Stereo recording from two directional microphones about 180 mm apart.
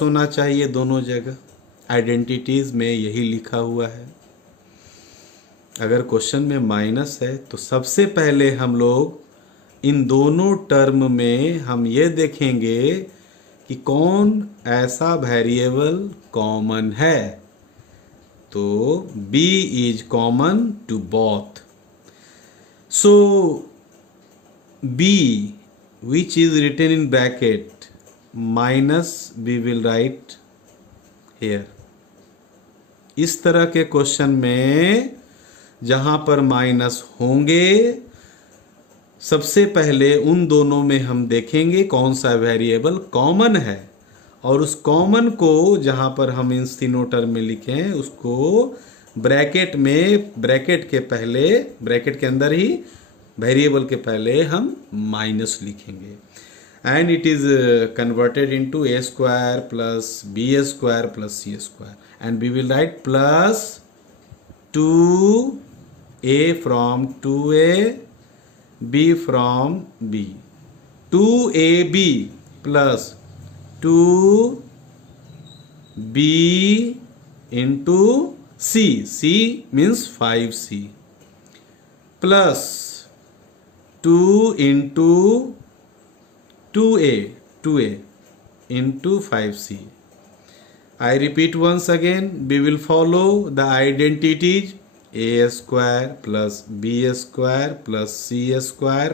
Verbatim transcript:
होना चाहिए दोनों जगह, आइडेंटिटीज़ में यही लिखा हुआ है। अगर क्वेश्चन में माइनस है तो सबसे पहले हम लोग इन दोनों टर्म में हम ये देखेंगे कि कौन ऐसा वेरिएबल कॉमन है। तो b is common to both, so b which is written in bracket minus we will write here। इस तरह के क्वेश्चन में जहां पर माइनस होंगे सबसे पहले उन दोनों में हम देखेंगे कौन सा वेरिएबल कॉमन है, और उस कॉमन को जहां पर हम इन तीनों टर्म में लिखें उसको ब्रैकेट में, ब्रैकेट के पहले, ब्रैकेट के अंदर ही वेरिएबल के पहले हम माइनस लिखेंगे। And it is converted into A square plus B square plus C square and we will write plus two A from to A B from B, to A B plus to be into C, C means five C, plus two into two A, to A into five C. I repeat once again, we will follow the identities a square plus b square plus c square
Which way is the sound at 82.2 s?
90° left.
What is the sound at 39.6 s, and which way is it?
A man's voice, 90° left.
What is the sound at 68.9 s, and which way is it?
Speech, 90° left.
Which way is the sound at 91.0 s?
85° left.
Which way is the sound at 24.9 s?
80° left.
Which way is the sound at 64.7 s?
90° left.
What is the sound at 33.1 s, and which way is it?
A man's voice, 85° left.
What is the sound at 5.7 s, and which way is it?
Speech, 90° left.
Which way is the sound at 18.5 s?
85° left.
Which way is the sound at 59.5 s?
75° left (ahead or behind).